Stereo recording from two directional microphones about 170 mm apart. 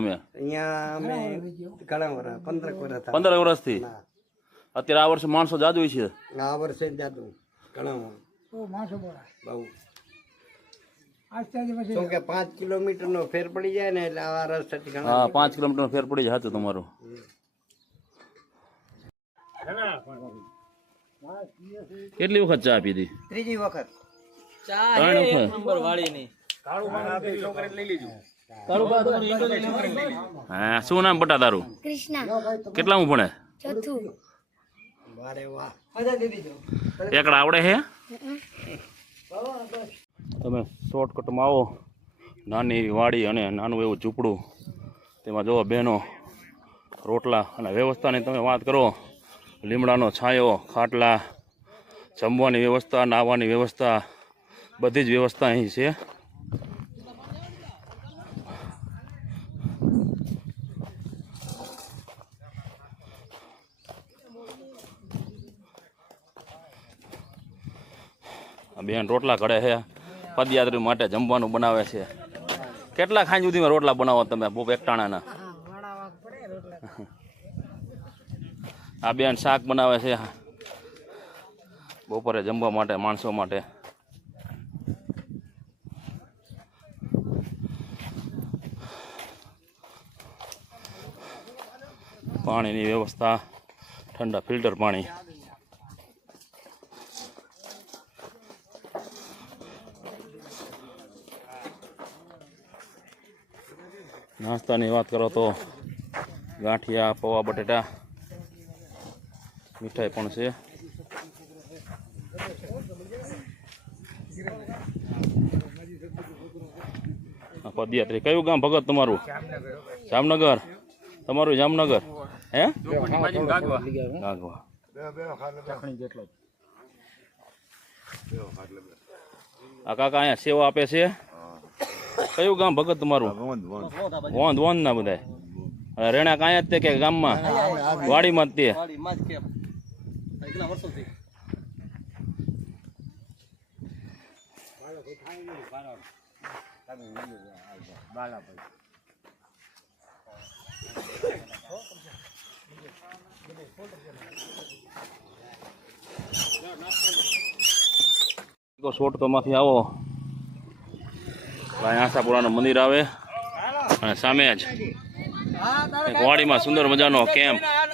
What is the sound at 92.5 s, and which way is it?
Speech, centre (ahead or behind).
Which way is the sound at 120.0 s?
10° left (ahead or behind).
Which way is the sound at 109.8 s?
10° left (ahead or behind).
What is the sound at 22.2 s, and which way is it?
Speech, 70° right (ahead or behind).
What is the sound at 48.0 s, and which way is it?
Speech, 5° right (ahead or behind).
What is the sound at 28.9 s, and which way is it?
A man's voice, 60° right (ahead or behind).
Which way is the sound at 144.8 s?
60° right (ahead or behind).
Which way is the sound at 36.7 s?
5° right (ahead or behind).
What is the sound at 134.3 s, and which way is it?
A man's voice, 10° left (ahead or behind).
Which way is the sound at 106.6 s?
15° left (ahead or behind).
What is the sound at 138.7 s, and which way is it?
Speech, 30° left (ahead or behind).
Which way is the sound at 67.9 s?
Centre (ahead or behind).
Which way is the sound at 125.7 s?
15° left (ahead or behind).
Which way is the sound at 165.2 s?
80° left.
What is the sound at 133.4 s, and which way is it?
A man's voice, 5° right (ahead or behind).